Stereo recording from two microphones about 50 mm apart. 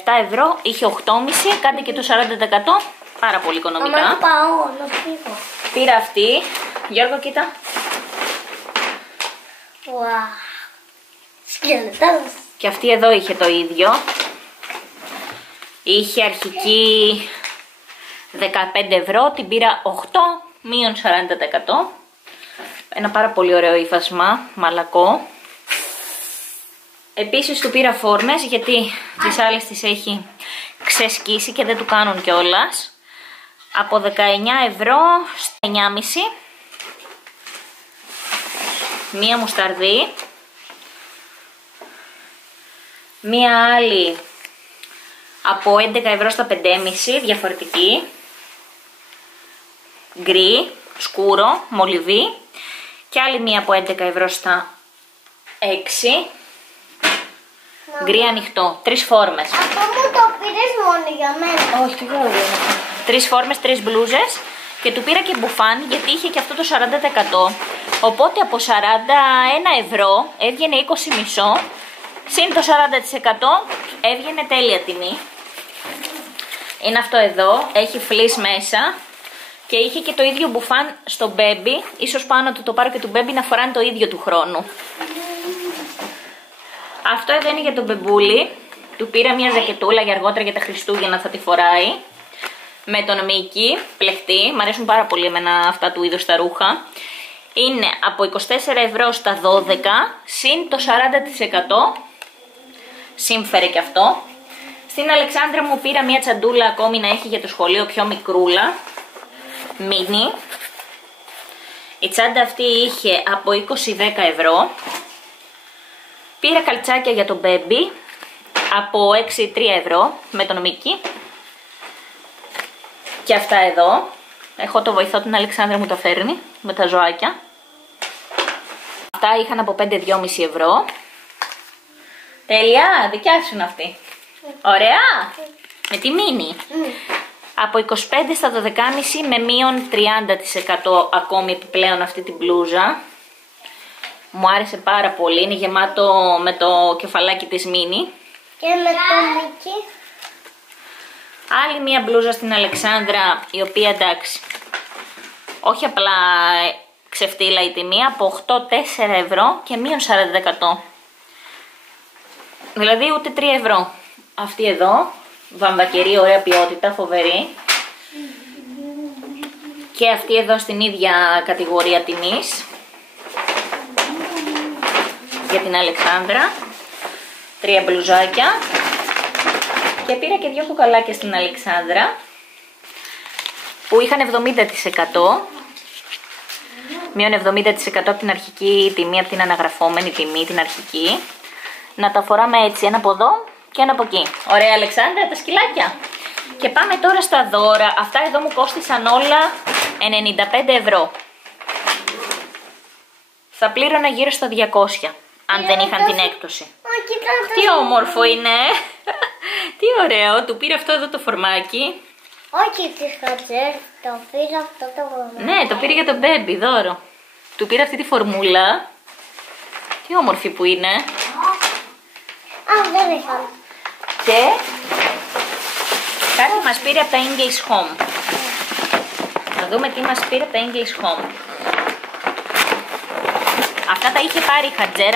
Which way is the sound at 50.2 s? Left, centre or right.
Centre.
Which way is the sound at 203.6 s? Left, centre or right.
Centre.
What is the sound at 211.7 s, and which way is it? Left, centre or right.
Speech, centre.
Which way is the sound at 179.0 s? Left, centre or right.
Right.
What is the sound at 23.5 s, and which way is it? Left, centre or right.
Speech, centre.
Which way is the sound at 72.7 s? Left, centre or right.
Centre.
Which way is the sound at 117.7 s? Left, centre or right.
Centre.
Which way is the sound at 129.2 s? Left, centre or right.
Centre.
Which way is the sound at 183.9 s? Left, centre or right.
Centre.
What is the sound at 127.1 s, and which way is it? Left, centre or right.
A woman's voice, centre.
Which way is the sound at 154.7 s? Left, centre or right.
Right.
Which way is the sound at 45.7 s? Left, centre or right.
Centre.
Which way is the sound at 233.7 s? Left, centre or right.
Centre.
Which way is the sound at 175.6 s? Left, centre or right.
Centre.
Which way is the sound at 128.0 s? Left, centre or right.
Right.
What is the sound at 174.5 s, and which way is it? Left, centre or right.
Bird, right.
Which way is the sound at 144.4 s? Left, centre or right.
Centre.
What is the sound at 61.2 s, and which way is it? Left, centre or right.
Speech, right.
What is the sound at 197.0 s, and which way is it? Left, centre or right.
A child's voice, centre.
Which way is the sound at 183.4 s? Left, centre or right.
Centre.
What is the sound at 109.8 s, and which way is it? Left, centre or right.
Speech, centre.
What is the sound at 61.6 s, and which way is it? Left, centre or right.
Speech, centre.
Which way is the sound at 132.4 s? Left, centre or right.
Centre.